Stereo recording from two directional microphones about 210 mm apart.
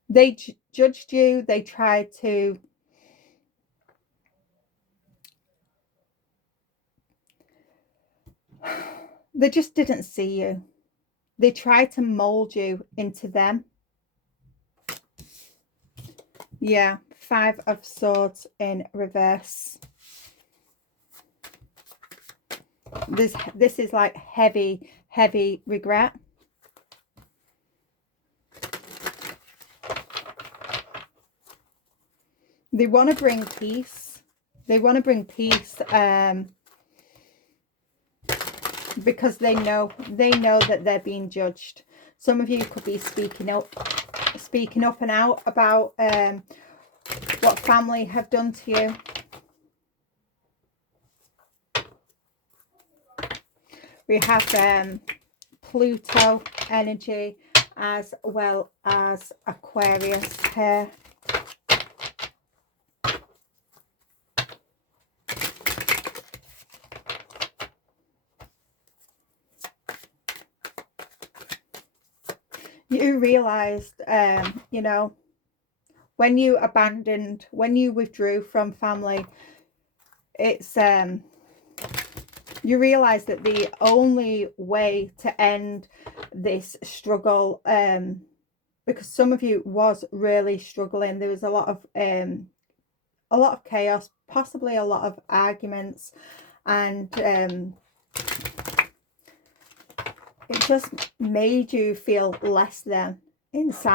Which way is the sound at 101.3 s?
40° left (ahead or behind).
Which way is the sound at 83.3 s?
40° left (ahead or behind).